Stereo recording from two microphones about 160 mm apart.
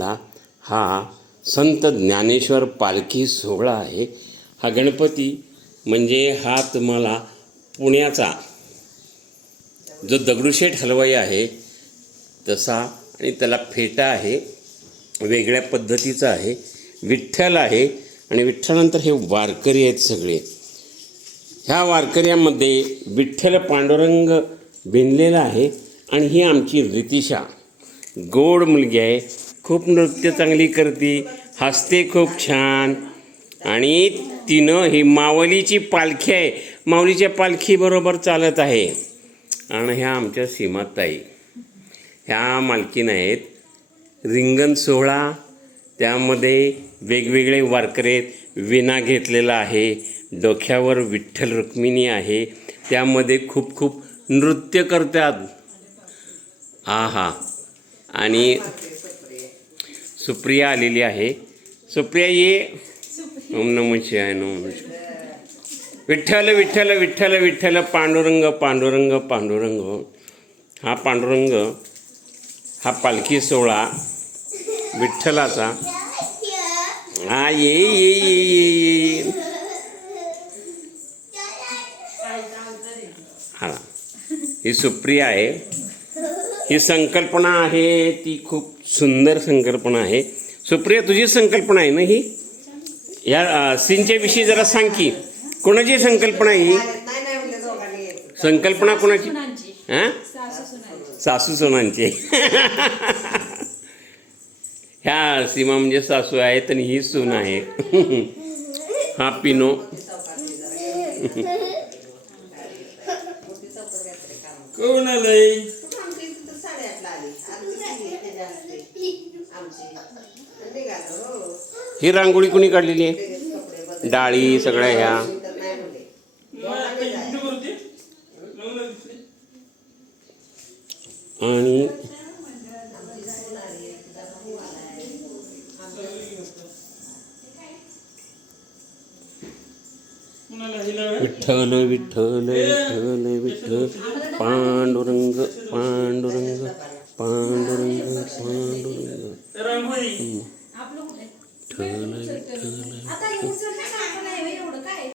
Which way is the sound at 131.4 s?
35° right (ahead or behind).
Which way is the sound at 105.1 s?
10° right (ahead or behind).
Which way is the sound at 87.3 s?
30° right (ahead or behind).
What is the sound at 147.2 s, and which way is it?
Music, 20° right (ahead or behind).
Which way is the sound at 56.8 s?
Centre (ahead or behind).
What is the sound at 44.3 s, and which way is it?
A man's voice, 20° right (ahead or behind).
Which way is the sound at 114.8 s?
75° right (ahead or behind).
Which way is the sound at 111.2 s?
10° right (ahead or behind).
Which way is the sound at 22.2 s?
35° right (ahead or behind).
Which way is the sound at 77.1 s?
15° right (ahead or behind).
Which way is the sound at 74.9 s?
5° right (ahead or behind).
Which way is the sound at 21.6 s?
25° right (ahead or behind).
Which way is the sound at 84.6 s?
15° right (ahead or behind).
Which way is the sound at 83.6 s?
15° right (ahead or behind).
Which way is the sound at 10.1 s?
35° right (ahead or behind).